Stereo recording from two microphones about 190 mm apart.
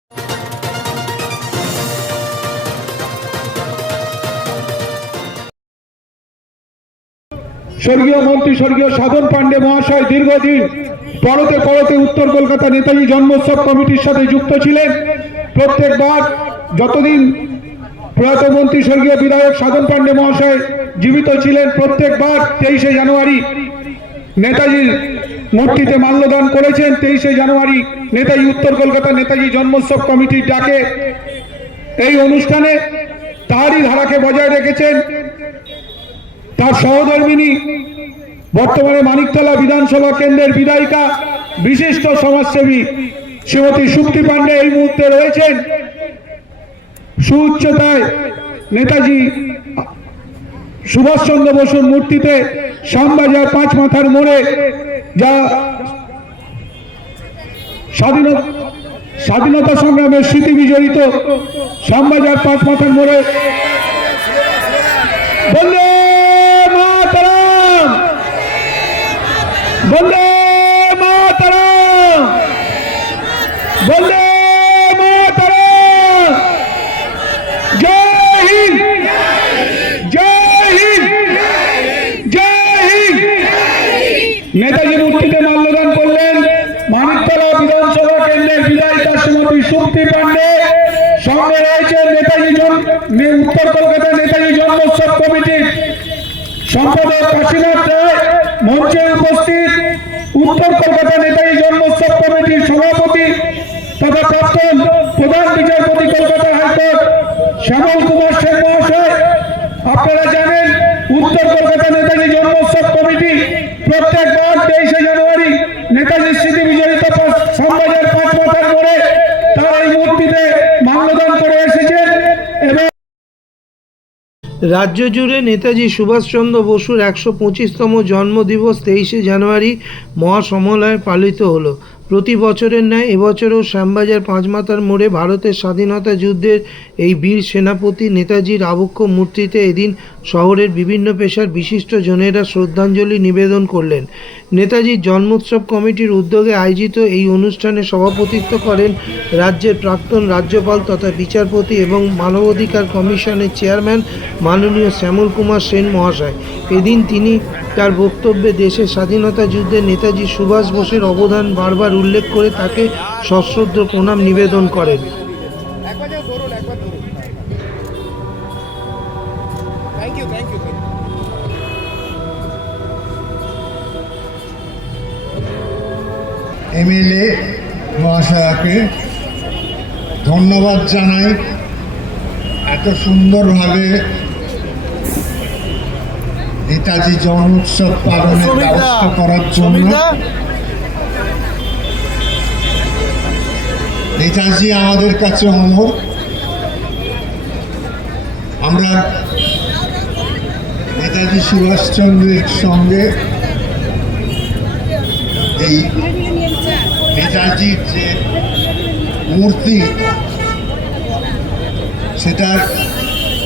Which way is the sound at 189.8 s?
25° left (ahead or behind).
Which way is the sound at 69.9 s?
40° left (ahead or behind).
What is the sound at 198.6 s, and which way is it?
A man's voice, 40° left (ahead or behind).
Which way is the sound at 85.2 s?
45° left (ahead or behind).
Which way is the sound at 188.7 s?
25° left (ahead or behind).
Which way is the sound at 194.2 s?
40° left (ahead or behind).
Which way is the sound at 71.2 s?
40° left (ahead or behind).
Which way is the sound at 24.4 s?
45° left (ahead or behind).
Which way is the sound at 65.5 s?
40° left (ahead or behind).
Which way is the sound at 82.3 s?
40° left (ahead or behind).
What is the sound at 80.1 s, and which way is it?
Music, 40° left (ahead or behind).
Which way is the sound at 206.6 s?
45° left (ahead or behind).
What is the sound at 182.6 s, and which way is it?
Speech, 45° left (ahead or behind).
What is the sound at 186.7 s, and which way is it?
Speech, 45° left (ahead or behind).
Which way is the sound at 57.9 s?
40° left (ahead or behind).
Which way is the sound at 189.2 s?
40° left (ahead or behind).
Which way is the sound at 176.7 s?
40° left (ahead or behind).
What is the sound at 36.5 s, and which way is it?
A man's voice, 45° left (ahead or behind).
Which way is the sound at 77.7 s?
40° left (ahead or behind).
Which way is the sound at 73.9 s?
40° left (ahead or behind).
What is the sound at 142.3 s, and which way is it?
A man's voice, centre (ahead or behind).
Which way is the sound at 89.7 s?
50° left (ahead or behind).